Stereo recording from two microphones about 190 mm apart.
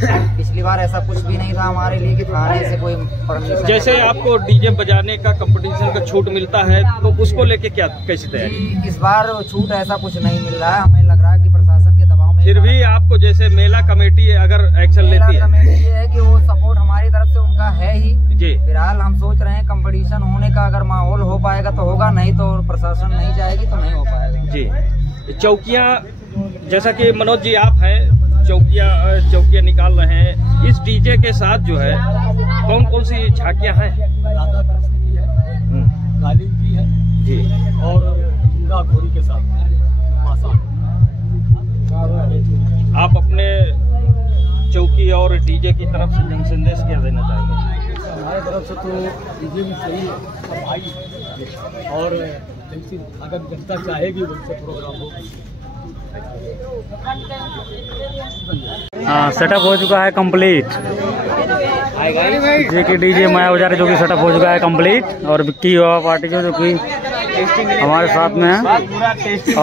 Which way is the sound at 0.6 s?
10° left (ahead or behind).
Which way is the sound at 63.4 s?
10° right (ahead or behind).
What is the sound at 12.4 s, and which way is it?
Speech, 55° right (ahead or behind).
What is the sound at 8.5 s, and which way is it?
Speech, 10° left (ahead or behind).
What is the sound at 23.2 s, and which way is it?
Music, 20° left (ahead or behind).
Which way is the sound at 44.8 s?
40° right (ahead or behind).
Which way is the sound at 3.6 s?
35° right (ahead or behind).